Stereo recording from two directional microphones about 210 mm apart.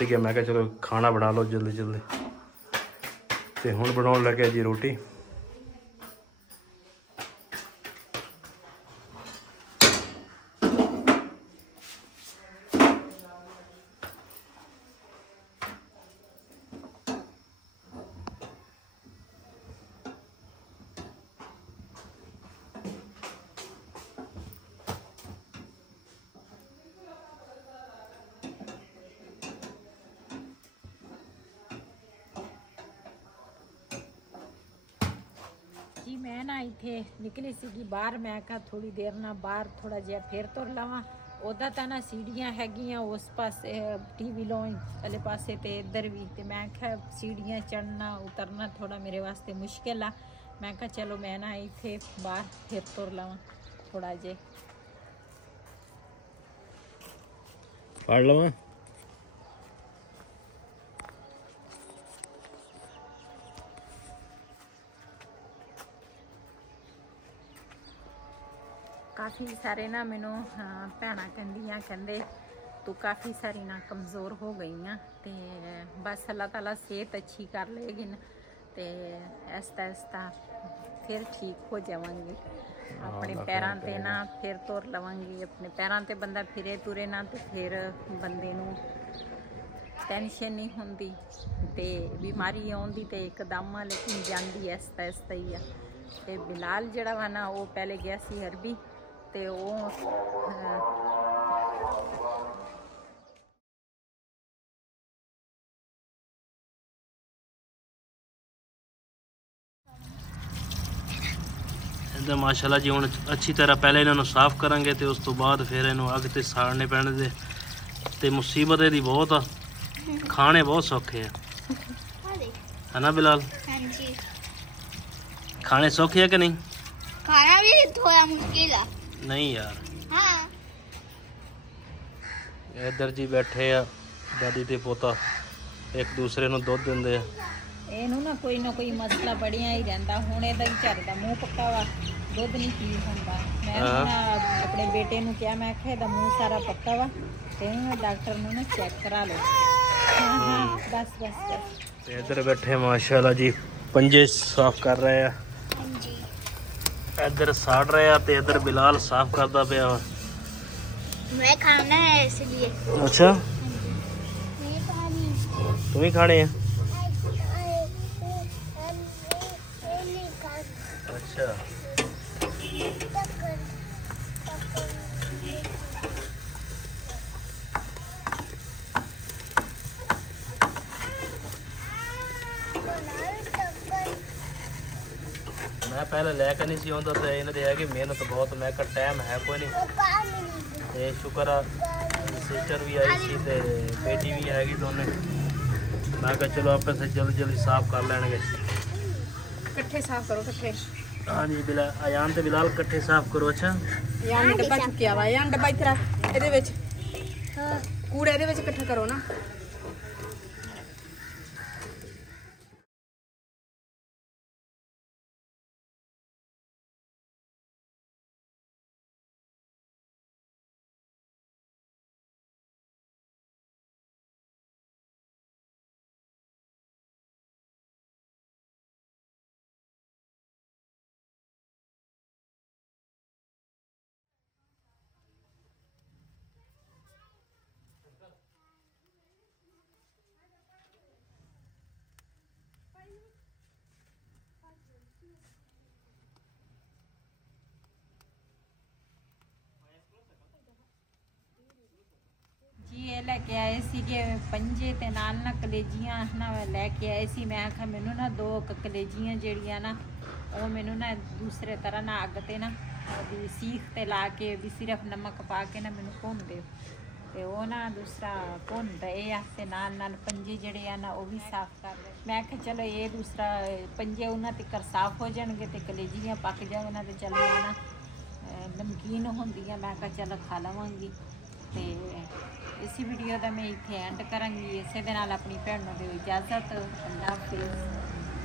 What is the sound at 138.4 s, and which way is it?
Speech, 10° right (ahead or behind).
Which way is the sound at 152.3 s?
Centre (ahead or behind).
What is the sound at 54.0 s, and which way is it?
A woman's voice, centre (ahead or behind).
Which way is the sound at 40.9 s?
35° right (ahead or behind).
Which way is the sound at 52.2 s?
20° right (ahead or behind).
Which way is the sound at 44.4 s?
10° right (ahead or behind).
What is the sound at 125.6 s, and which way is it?
Speech, centre (ahead or behind).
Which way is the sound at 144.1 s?
15° right (ahead or behind).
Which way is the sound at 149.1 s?
15° right (ahead or behind).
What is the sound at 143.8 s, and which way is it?
Speech, centre (ahead or behind).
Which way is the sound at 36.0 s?
Centre (ahead or behind).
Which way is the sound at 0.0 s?
5° right (ahead or behind).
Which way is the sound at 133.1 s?
5° left (ahead or behind).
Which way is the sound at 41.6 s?
5° right (ahead or behind).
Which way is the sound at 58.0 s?
40° left (ahead or behind).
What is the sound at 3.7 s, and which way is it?
Speech, 10° right (ahead or behind).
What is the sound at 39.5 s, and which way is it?
A woman's voice, 40° right (ahead or behind).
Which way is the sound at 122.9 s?
5° right (ahead or behind).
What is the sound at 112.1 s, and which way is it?
Speech, centre (ahead or behind).